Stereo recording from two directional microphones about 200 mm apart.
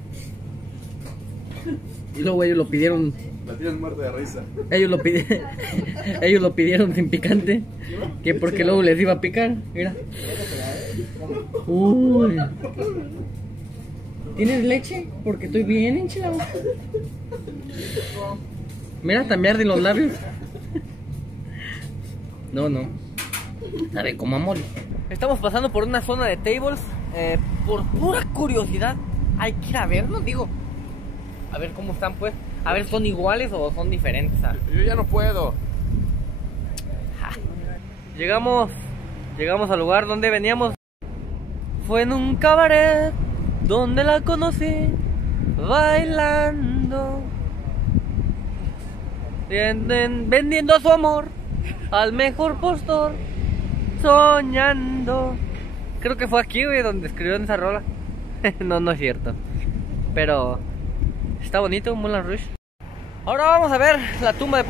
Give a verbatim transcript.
Y luego ellos lo pidieron. La tienes muerta de risa. Ellos lo pidieron. Ellos lo pidieron sin picante. Que porque luego les iba a picar. Mira. Uy. ¿Tienes leche? Porque estoy bien hinchado. Mira, también arden los labios. No, no. Sabe como a mole. Estamos pasando por una zona de tables. Eh, por pura curiosidad. Hay que ir a ver, ¿no? Digo, a ver cómo están, pues. A ver, ¿son iguales o son diferentes? ¿Sabes? Yo ya no puedo. Ja. Llegamos. Llegamos al lugar donde veníamos. Fue en un cabaret donde la conocí bailando, vendiendo su amor al mejor postor, soñando. Creo que fue aquí, güey, donde escribió en esa rola. No, no es cierto. Pero está bonito, Moulin Rouge. Ahora vamos a ver la tumba de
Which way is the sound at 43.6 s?
5° left (ahead or behind).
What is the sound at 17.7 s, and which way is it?
Speech, centre (ahead or behind).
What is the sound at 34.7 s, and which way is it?
Speech, 20° right (ahead or behind).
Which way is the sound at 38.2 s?
10° left (ahead or behind).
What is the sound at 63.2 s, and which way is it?
Speech, 5° right (ahead or behind).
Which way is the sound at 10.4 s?
Centre (ahead or behind).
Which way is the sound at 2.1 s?
15° left (ahead or behind).